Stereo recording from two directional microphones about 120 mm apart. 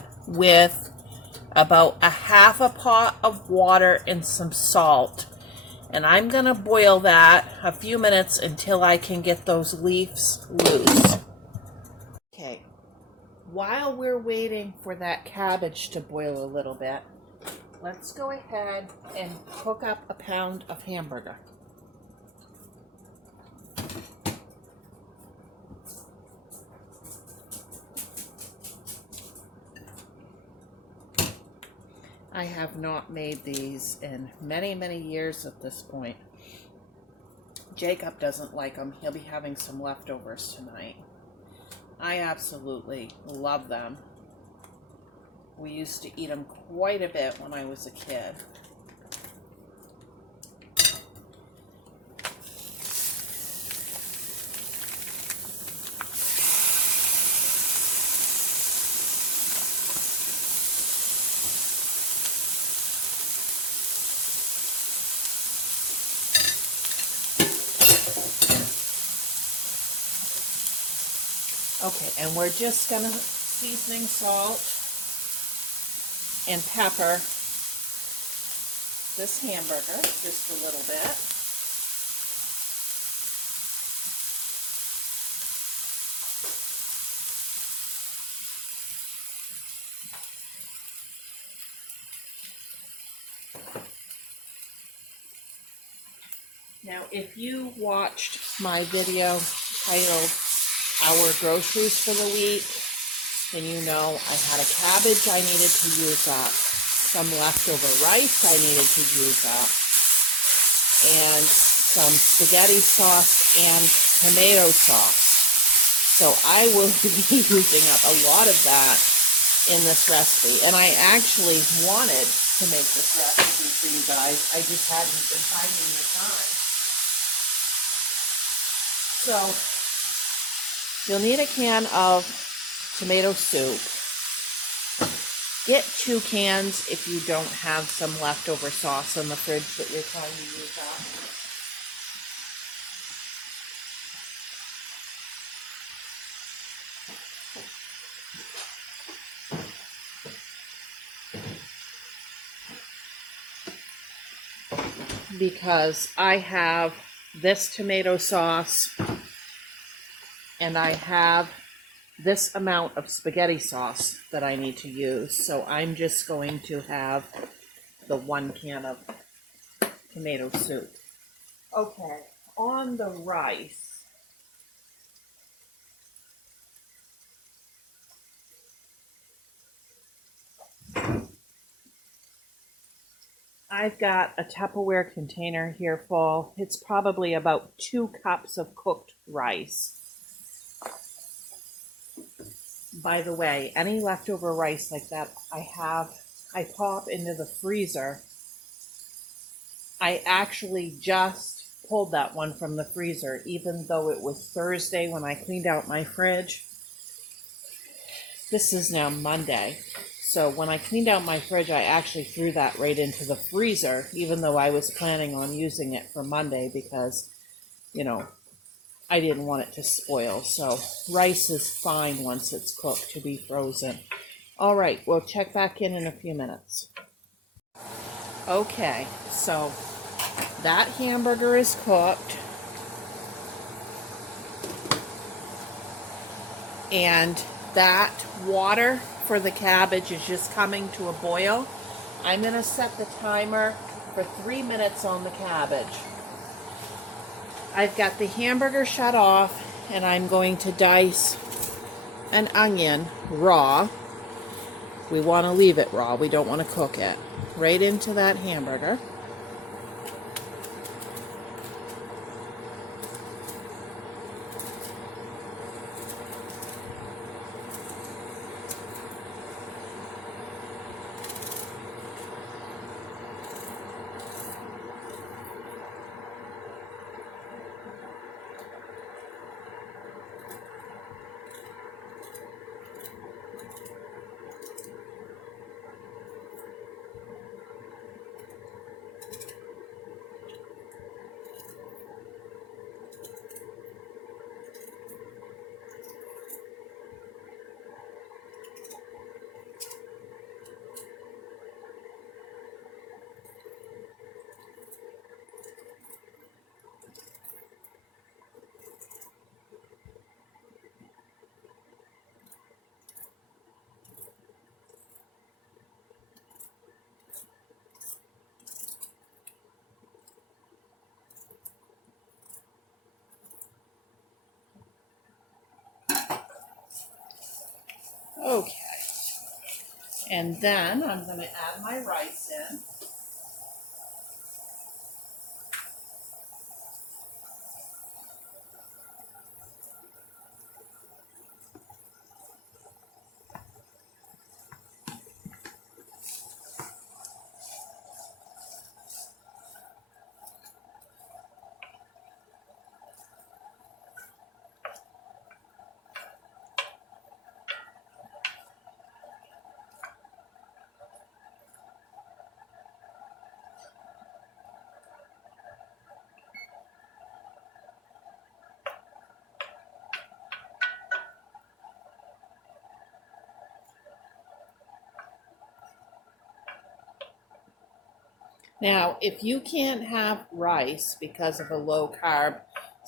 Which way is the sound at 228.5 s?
10° right (ahead or behind).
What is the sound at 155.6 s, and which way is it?
Speech, 35° right (ahead or behind).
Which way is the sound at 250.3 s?
50° left (ahead or behind).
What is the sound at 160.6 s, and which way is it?
Speech, 35° right (ahead or behind).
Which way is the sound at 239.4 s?
25° left (ahead or behind).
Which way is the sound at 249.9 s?
75° left (ahead or behind).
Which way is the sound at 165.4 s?
90° right.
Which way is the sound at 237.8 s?
25° left (ahead or behind).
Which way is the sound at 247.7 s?
5° right (ahead or behind).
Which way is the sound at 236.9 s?
60° left (ahead or behind).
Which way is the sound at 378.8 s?
60° left (ahead or behind).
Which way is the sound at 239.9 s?
Centre (ahead or behind).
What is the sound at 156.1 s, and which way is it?
A woman's voice, 15° right (ahead or behind).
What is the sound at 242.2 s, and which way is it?
Speech, 85° right.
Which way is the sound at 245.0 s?
60° right (ahead or behind).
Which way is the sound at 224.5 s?
55° left (ahead or behind).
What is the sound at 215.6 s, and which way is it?
Speech, 65° left (ahead or behind).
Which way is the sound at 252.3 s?
30° left (ahead or behind).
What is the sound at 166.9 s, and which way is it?
Speech, 60° right (ahead or behind).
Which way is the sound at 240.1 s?
15° right (ahead or behind).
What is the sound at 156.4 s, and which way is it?
Speech, centre (ahead or behind).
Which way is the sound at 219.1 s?
60° left (ahead or behind).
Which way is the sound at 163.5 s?
40° right (ahead or behind).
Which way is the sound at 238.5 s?
10° left (ahead or behind).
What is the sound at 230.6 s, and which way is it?
Speech, 40° left (ahead or behind).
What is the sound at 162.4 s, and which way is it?
A woman's voice, 20° right (ahead or behind).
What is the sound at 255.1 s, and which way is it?
Speech, 35° left (ahead or behind).